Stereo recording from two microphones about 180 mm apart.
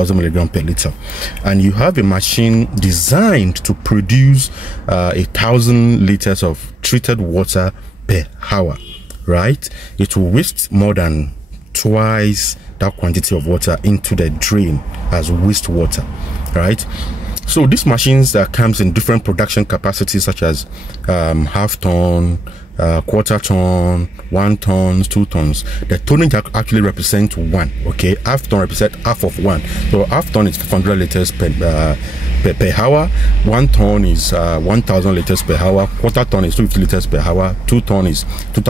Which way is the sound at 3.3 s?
Centre (ahead or behind).